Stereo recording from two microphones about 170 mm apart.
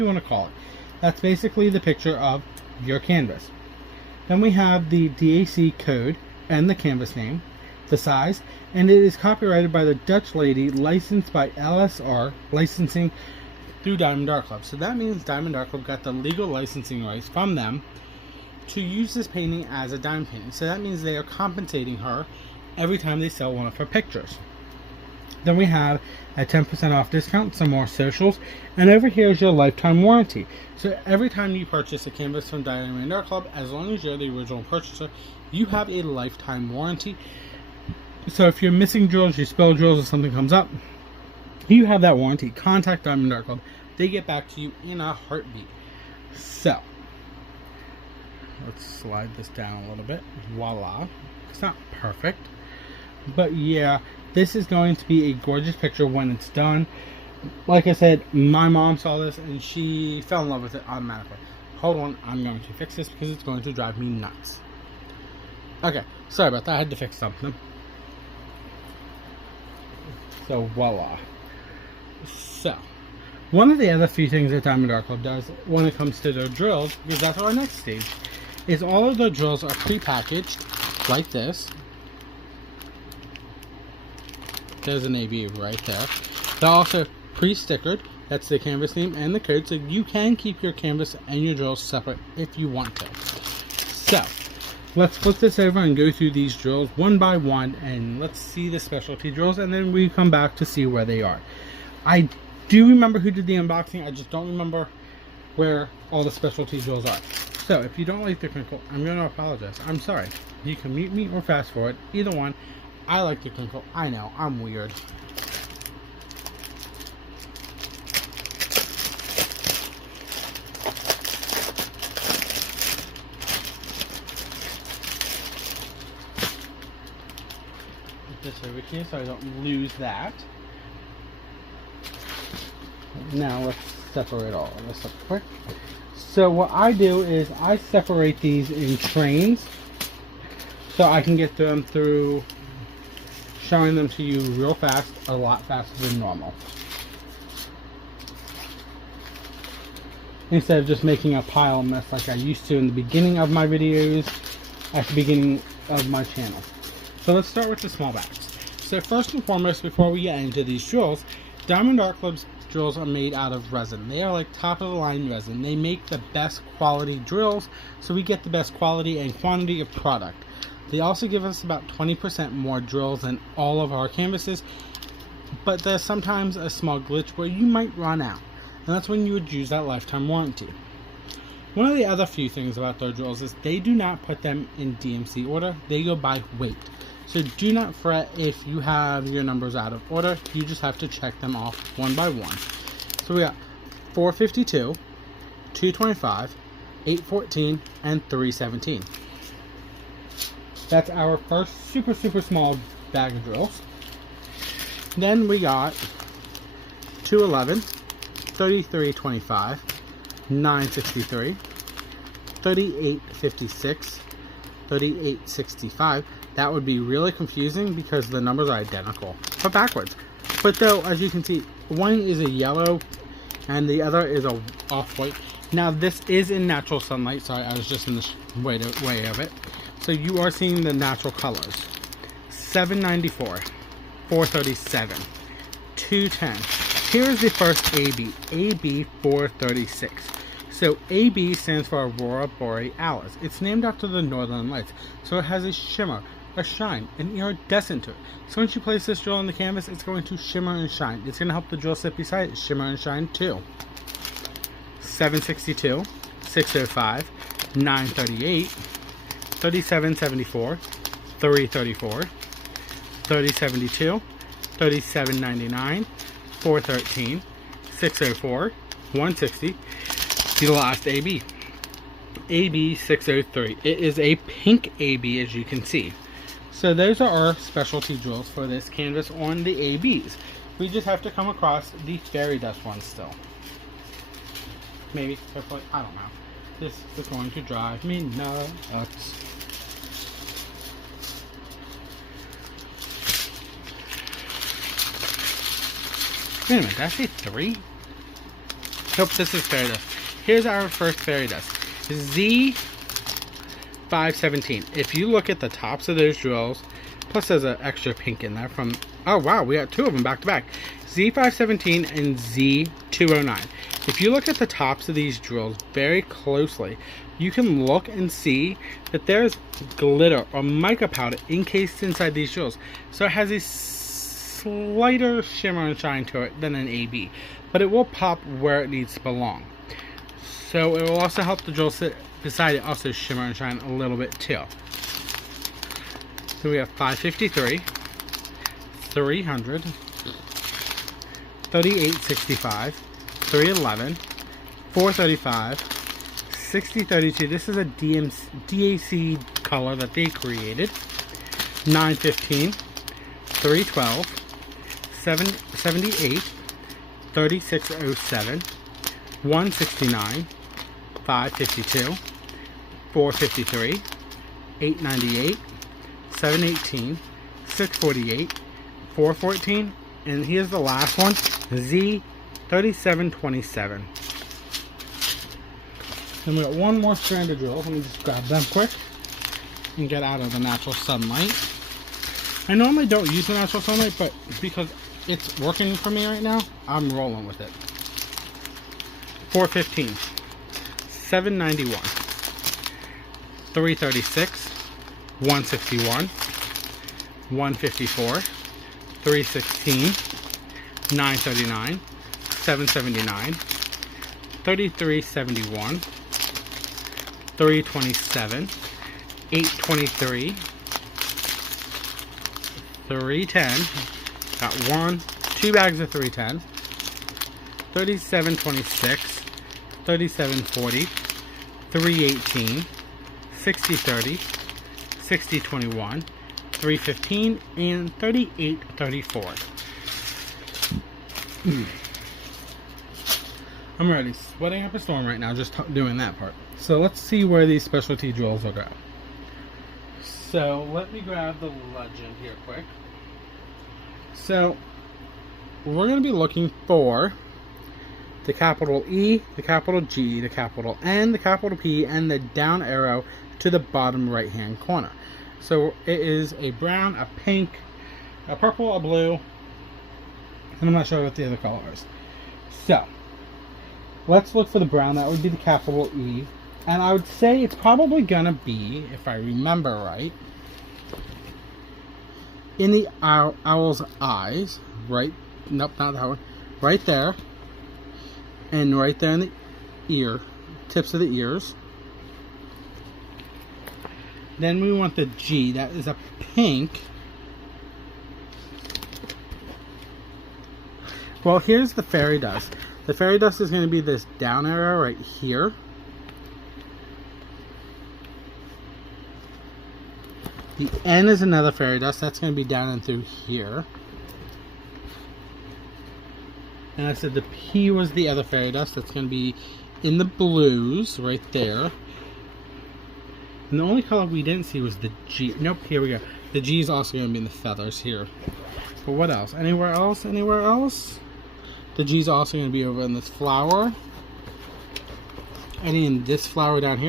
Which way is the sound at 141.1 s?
90° right.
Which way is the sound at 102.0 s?
90° right.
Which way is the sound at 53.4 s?
90° right.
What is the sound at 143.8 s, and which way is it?
Speech, 90° right.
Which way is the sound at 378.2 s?
90° right.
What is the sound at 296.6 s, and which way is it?
Speech, 20° left (ahead or behind).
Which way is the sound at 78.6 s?
65° right (ahead or behind).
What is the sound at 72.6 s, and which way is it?
Speech, 40° right (ahead or behind).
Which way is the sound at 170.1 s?
25° right (ahead or behind).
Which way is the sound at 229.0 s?
15° left (ahead or behind).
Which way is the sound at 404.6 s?
5° left (ahead or behind).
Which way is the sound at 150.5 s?
30° right (ahead or behind).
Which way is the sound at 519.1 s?
55° right (ahead or behind).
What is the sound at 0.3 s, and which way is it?
Speech, 90° right.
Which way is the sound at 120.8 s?
50° right (ahead or behind).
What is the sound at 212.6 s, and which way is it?
Speech, 20° right (ahead or behind).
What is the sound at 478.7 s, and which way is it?
Speech, 20° right (ahead or behind).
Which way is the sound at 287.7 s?
40° right (ahead or behind).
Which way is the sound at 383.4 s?
45° left (ahead or behind).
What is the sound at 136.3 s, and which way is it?
Speech, 20° right (ahead or behind).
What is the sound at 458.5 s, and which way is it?
Speech, 50° right (ahead or behind).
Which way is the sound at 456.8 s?
50° right (ahead or behind).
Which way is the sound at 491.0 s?
20° right (ahead or behind).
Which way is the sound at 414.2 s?
5° left (ahead or behind).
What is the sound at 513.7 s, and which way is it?
Speech, 60° right (ahead or behind).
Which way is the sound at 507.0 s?
50° right (ahead or behind).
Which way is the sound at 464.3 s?
55° right (ahead or behind).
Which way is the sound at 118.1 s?
70° right (ahead or behind).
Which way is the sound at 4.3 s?
90° right.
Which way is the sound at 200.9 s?
85° right.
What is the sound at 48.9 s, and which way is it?
Speech, 55° right (ahead or behind).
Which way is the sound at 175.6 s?
25° right (ahead or behind).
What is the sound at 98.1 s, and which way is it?
Speech, 45° right (ahead or behind).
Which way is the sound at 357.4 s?
10° left (ahead or behind).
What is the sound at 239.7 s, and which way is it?
Speech, 15° left (ahead or behind).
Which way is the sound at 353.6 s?
10° left (ahead or behind).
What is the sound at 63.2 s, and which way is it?
Speech, 30° right (ahead or behind).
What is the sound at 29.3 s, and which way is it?
Speech, 40° right (ahead or behind).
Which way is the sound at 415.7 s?
10° left (ahead or behind).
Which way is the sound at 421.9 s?
15° left (ahead or behind).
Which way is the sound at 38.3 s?
90° right.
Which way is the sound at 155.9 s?
55° right (ahead or behind).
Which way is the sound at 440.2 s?
45° right (ahead or behind).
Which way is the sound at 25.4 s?
90° right.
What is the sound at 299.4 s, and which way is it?
Speech, centre (ahead or behind).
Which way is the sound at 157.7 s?
50° right (ahead or behind).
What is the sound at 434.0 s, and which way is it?
Speech, 55° right (ahead or behind).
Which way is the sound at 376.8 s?
80° right.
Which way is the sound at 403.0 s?
5° left (ahead or behind).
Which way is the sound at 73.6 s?
90° right.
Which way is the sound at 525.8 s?
35° right (ahead or behind).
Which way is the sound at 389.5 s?
5° left (ahead or behind).